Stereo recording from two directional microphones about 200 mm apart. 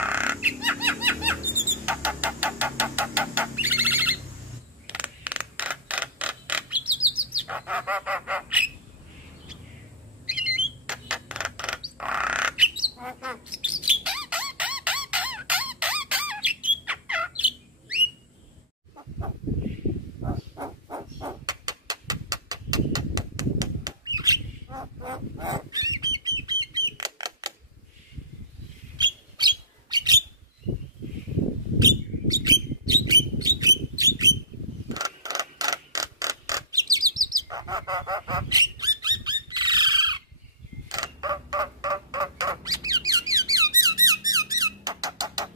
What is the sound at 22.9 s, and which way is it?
Bird, 20° right (ahead or behind).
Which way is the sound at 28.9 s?
20° right (ahead or behind).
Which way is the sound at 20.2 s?
20° right (ahead or behind).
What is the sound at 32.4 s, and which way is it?
Bird, 20° right (ahead or behind).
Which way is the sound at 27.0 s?
20° right (ahead or behind).